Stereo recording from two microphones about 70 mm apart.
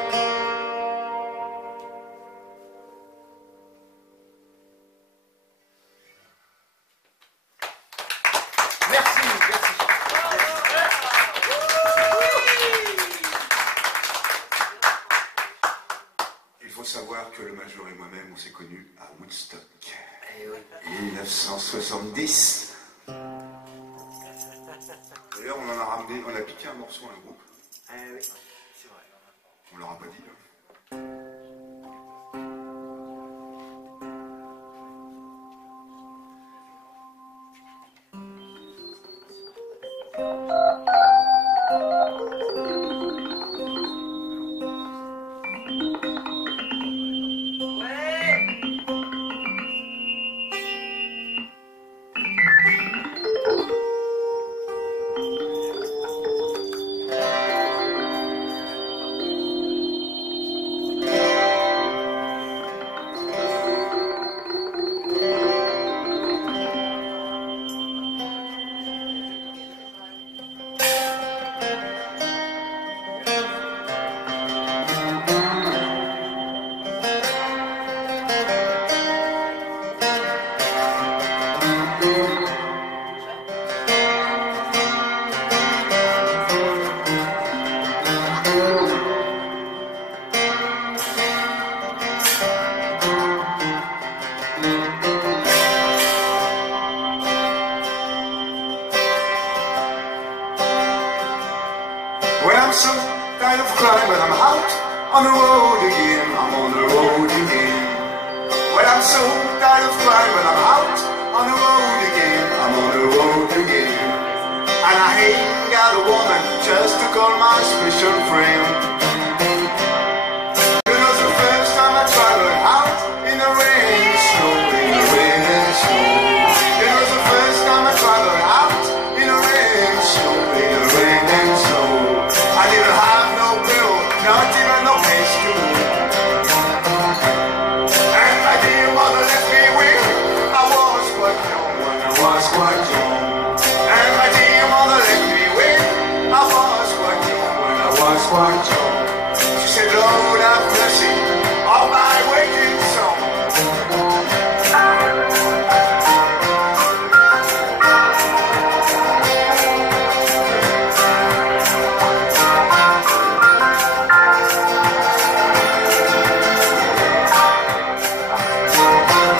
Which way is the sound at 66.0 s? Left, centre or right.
Right.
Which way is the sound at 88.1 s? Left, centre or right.
Right.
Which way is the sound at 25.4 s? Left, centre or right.
Right.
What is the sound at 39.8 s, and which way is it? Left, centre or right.
Organ, right.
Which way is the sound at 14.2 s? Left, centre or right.
Left.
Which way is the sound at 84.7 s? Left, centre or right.
Right.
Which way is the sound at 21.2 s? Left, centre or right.
Right.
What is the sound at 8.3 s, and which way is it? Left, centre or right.
Clapping, centre.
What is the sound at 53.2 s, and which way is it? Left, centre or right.
Organ, right.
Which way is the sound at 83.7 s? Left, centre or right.
Right.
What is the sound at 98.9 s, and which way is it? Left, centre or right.
Music, right.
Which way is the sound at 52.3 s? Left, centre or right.
Right.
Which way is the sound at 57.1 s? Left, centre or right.
Right.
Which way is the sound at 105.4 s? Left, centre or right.
Right.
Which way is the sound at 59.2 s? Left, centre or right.
Right.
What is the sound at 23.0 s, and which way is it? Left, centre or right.
Music, right.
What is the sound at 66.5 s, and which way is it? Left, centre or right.
Music, right.